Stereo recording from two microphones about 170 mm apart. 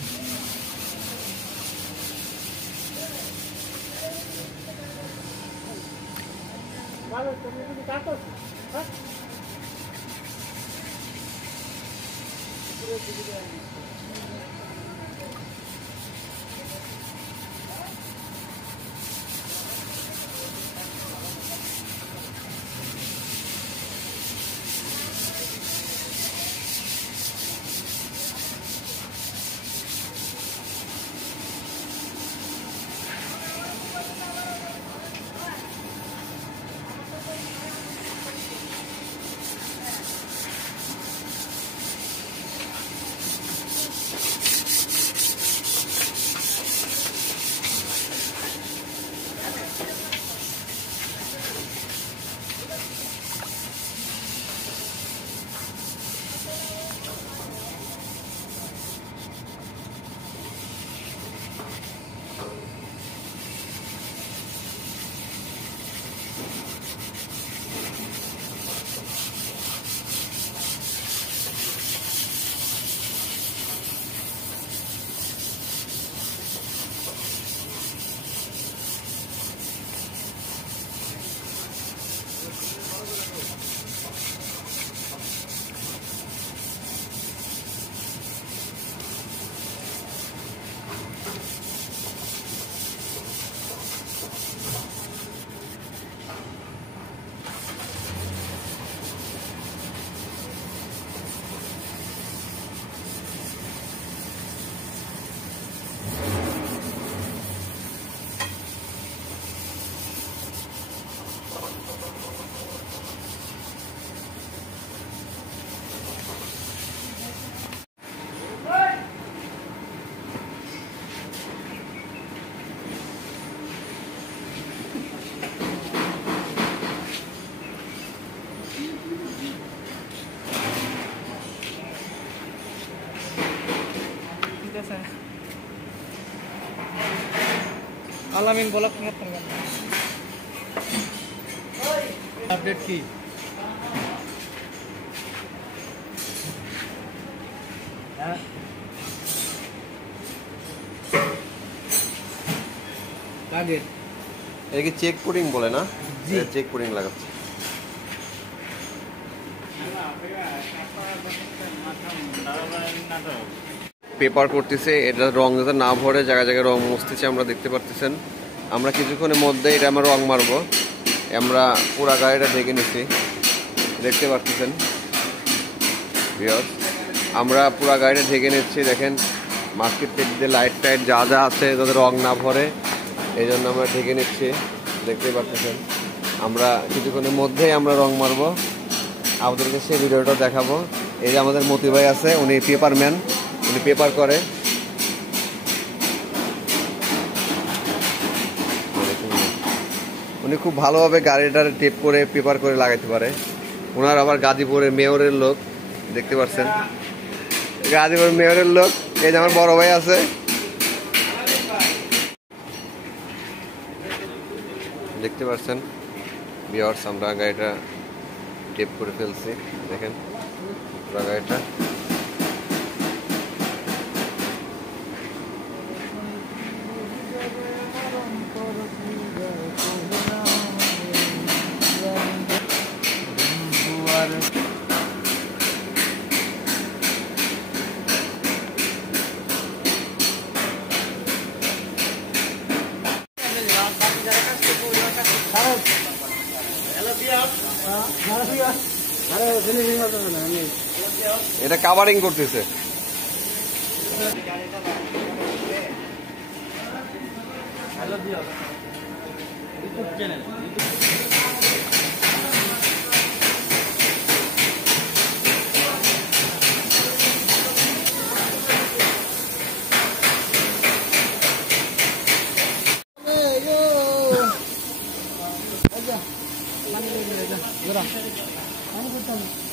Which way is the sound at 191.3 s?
10° right (ahead or behind).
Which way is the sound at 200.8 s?
20° right (ahead or behind).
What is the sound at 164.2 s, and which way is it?
Speech, centre (ahead or behind).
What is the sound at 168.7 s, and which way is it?
Speech, 5° left (ahead or behind).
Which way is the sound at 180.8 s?
5° right (ahead or behind).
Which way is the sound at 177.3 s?
Centre (ahead or behind).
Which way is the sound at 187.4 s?
10° right (ahead or behind).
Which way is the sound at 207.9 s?
5° right (ahead or behind).